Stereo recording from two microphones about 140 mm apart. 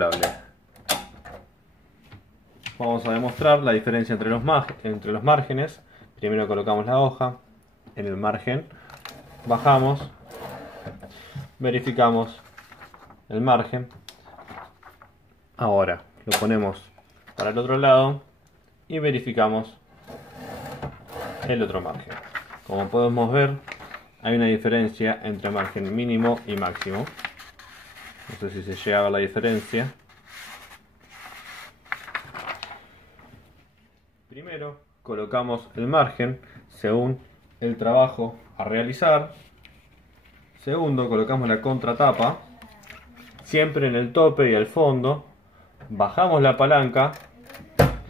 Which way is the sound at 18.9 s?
40° left (ahead or behind).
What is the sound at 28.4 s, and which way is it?
Speech, 35° left (ahead or behind).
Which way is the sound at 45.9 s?
40° left (ahead or behind).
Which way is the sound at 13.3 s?
40° left (ahead or behind).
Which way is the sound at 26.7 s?
Centre (ahead or behind).